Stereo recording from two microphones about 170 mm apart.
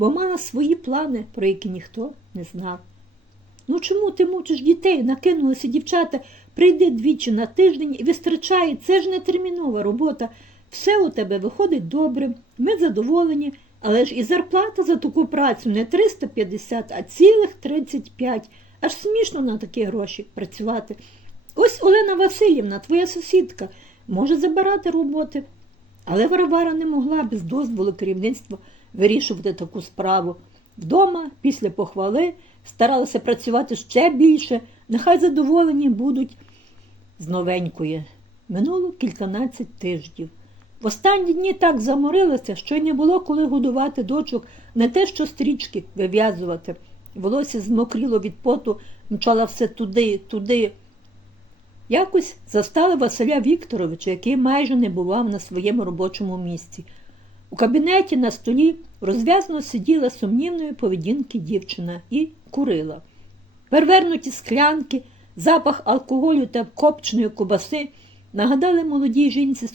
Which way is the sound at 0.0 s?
55° right (ahead or behind).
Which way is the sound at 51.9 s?
45° right (ahead or behind).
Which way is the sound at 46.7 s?
40° right (ahead or behind).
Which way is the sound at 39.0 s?
45° right (ahead or behind).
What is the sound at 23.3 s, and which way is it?
Speech, 60° right (ahead or behind).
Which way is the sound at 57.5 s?
40° right (ahead or behind).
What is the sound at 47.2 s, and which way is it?
A woman's voice, 30° right (ahead or behind).